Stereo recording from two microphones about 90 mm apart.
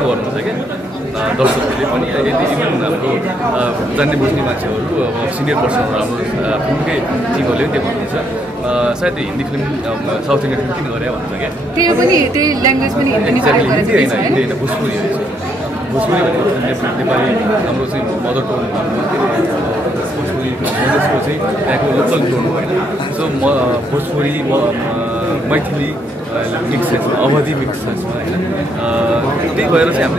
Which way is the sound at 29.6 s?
15° right (ahead or behind).